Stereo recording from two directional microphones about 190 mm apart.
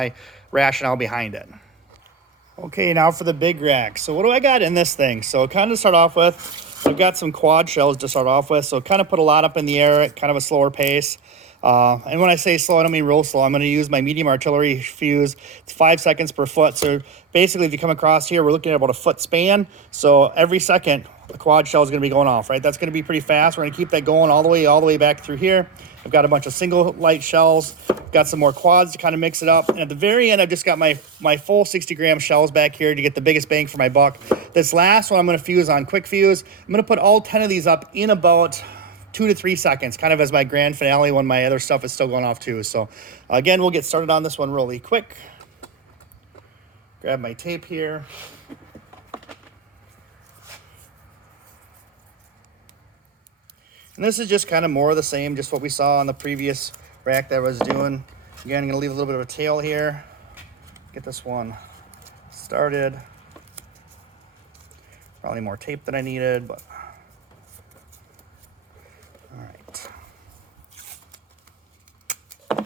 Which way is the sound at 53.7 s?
50° right (ahead or behind).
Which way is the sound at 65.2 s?
55° right (ahead or behind).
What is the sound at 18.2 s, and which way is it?
Speech, 35° right (ahead or behind).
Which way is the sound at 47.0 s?
50° right (ahead or behind).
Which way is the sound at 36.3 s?
50° right (ahead or behind).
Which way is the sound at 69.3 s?
55° right (ahead or behind).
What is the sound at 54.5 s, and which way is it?
Speech, 50° right (ahead or behind).